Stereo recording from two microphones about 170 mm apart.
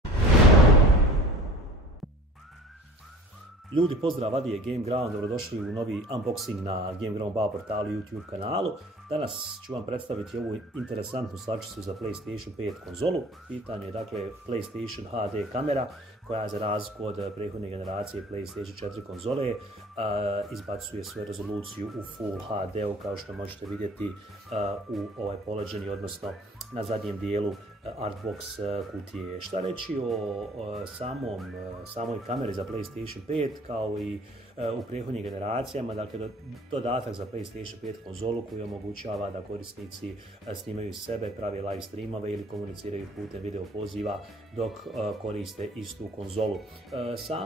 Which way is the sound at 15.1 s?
40° right (ahead or behind).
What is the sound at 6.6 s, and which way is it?
Speech, 35° right (ahead or behind).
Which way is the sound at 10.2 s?
Centre (ahead or behind).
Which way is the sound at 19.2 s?
35° right (ahead or behind).